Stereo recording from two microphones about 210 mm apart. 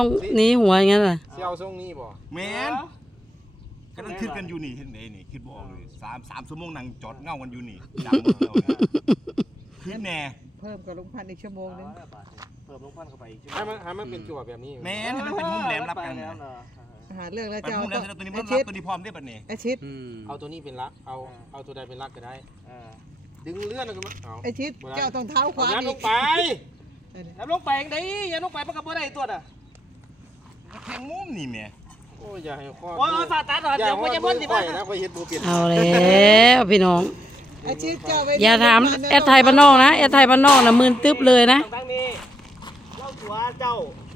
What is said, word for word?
นี้หัวอย่างนั้นน่ะเสี่ยวทรงนี้บ่แม่นกำลังคิดกันอยู่นี่เห็นไหนนี่คิดบ่ออกเลยสามสามชั่วโมงนั่งจอดเงากันอยู่นี่ดังหมดแล้วขึ้นแน่เพิ่มกับลุงพันอีกชั่วโมงนึงเพิ่มลุงพันเข้าไปอีกชั่วโมงให้มันให้มันเป็นจั่วแบบนี้แม่นให้มันเป็นมุมแหลมรับกันหาเรื่องแล้วจะเอาตัวนี้มันรับตัวนี้พร้อมได้ป่ะนี่ไอชิดเอาตัวนี้เป็นรักเอาเอาตัวใดเป็นรักก็ได้ดึงเลื่อนกันมั้งไอชิดเจ้าต้องเท้าขวาอย่าลงไปอย่าลงไปได้อย่าลงไปมันก็บ่ได้ตัวน่ะแทงมุมนี่แม่โอ้ยอย่าให้ข้อโอ้ยสาตัดเดี๋ยวมันจะพ้นสิบ่นะก็เฮ็ดบ่เปลี่ยนเอาแล้วพี่น้องไอชิดเจ้าไปอย่าถามแอดไทยบ้านนอกนะแอดไทยบ้านนอกน่ะมึนตึ๊บเลยนะตั้งนี้เจ้าตัวเจ้า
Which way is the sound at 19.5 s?
45° right (ahead or behind).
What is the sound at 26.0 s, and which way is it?
Speech, centre (ahead or behind).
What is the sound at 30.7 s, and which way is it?
Speech, 5° right (ahead or behind).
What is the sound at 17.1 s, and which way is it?
Speech, 45° right (ahead or behind).